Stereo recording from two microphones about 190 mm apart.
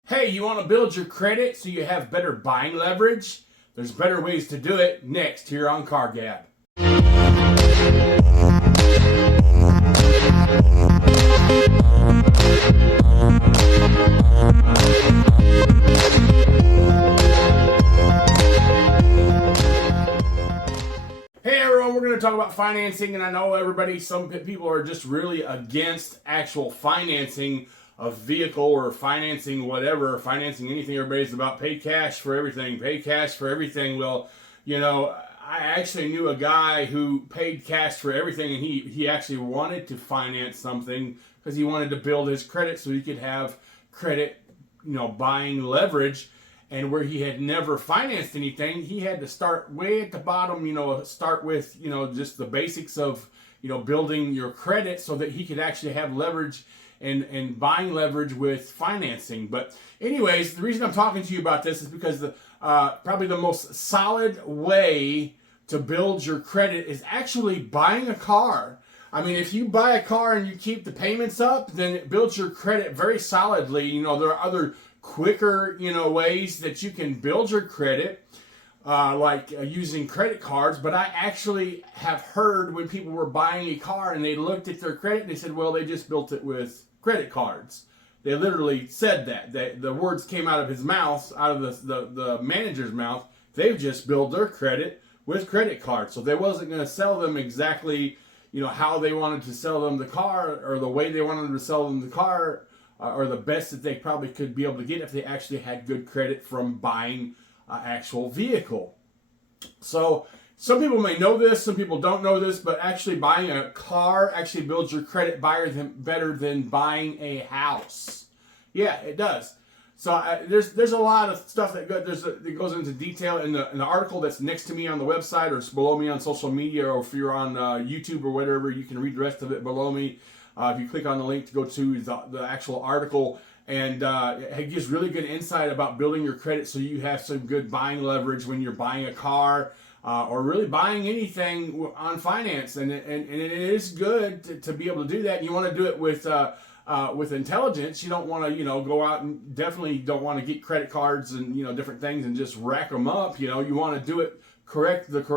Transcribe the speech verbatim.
Hey, you want to build your credit so you have better buying leverage? There's better ways to do it next here on Car Gab. Hey everyone, we're going to talk about financing, and I know everybody, some people are just really against actual financing of vehicle or financing whatever, financing anything. Everybody's about pay cash for everything, pay cash for everything. Well, you know, I actually knew a guy who paid cash for everything, and he, he actually wanted to finance something because he wanted to build his credit so he could have credit, you know, buying leverage. And where he had never financed anything, he had to start way at the bottom, you know, start with, you know, just the basics of, you know, building your credit so that he could actually have leverage and, and buying leverage with financing. But anyways, the reason I'm talking to you about this is because the uh, probably the most solid way to build your credit is actually buying a car. I mean, if you buy a car and you keep the payments up, then it builds your credit very solidly. You know, there are other quicker, you know, ways that you can build your credit, uh, like uh, using credit cards. But I actually have heard when people were buying a car and they looked at their credit and they said, well, they just built it with credit cards. They literally said that. They, the words came out of his mouth, out of the, the, the manager's mouth. They've just built their credit with credit cards. So they wasn't going to sell them exactly, you know, how they wanted to sell them the car, or the way they wanted to sell them the car, uh, or the best that they probably could be able to get if they actually had good credit from buying an uh, actual vehicle. So some people may know this, some people don't know this, but actually buying a car actually builds your credit better than buying a house. Yeah, it does. So uh, there's there's a lot of stuff that, go, there's a, that goes into detail in the, in the article that's next to me on the website, or it's below me on social media, or if you're on uh, YouTube or whatever, you can read the rest of it below me. Uh, if you click on the link to go to the, the actual article, and uh, it gives really good insight about building your credit so you have some good buying leverage when you're buying a car, uh, or really buying anything on finance. And, and, and it is good to, to be able to do that. You want to do it with uh, uh, with intelligence. You don't want to, you know, go out and definitely don't want to get credit cards and, you know, different things and just rack them up. You know, you want to do it correct, the correct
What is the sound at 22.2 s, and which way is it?
Speech, 20° left (ahead or behind).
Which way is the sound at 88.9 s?
20° left (ahead or behind).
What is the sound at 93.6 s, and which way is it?
Speech, 15° left (ahead or behind).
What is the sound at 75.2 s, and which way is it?
Speech, 20° left (ahead or behind).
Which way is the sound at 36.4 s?
20° left (ahead or behind).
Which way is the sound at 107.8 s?
15° left (ahead or behind).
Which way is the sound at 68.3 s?
20° left (ahead or behind).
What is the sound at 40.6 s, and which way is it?
Speech, 15° left (ahead or behind).